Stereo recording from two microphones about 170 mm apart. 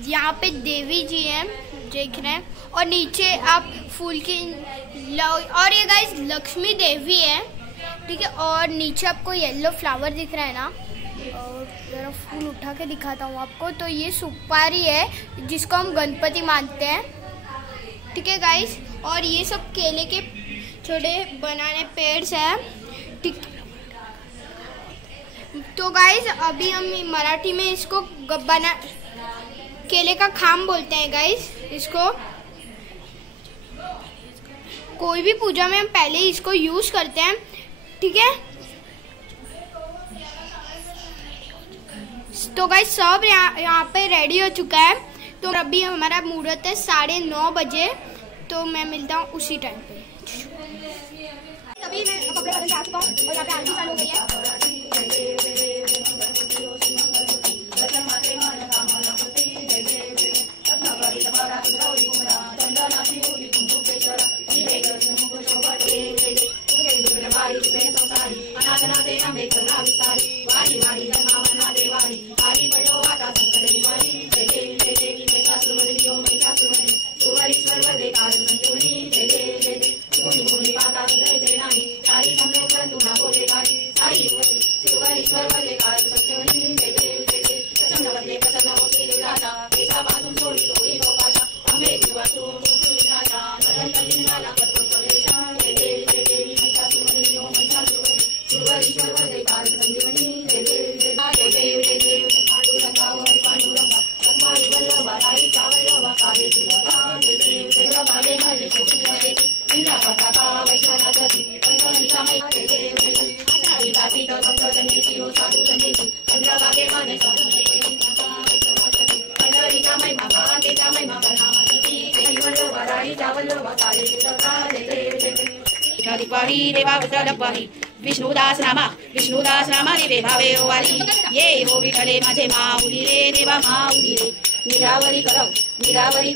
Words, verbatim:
यहाँ पे देवी जी हैं, देख रहे हैं, और नीचे आप फूल की और ये गाइस लक्ष्मी देवी है, ठीक है। और नीचे आपको येलो फ्लावर दिख रहा है ना, और जरा फूल उठा के दिखाता हूँ आपको। तो ये सुपारी है जिसको हम गणपति मानते हैं, ठीक है गाइस। और ये सब केले के छोटे बनाने पेड़ हैं, ठीक। तो गाइस अभी हम मराठी में इसको बना केले का खाम बोलते हैं गाइस इसको। कोई भी पूजा में हम पहले इसको यूज करते हैं, ठीक है। तो गाइस सब यहाँ यहाँ पे रेडी हो चुका है। तो अभी हमारा मुहूर्त है साढ़े नौ बजे, तो मैं मिलता हूँ उसी टाइम पे। अभी मैं कपड़े बदल के आ चुका हूँ और यहाँ पे आरती चालू हो गई है। विष्णुदास नामा विष्णुदास नामा देवे भावे वाली ये हो विठले माझे माऊली रे देवा माऊली रे निरावरी करव निरावरी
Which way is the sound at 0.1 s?
5° left (ahead or behind).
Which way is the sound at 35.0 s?
Centre (ahead or behind).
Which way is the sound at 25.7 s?
15° left (ahead or behind).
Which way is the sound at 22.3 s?
5° left (ahead or behind).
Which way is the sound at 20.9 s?
25° left (ahead or behind).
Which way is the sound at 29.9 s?
5° left (ahead or behind).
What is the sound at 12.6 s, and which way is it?
A woman's voice, 10° left (ahead or behind).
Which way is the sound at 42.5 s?
5° left (ahead or behind).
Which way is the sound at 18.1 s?
20° left (ahead or behind).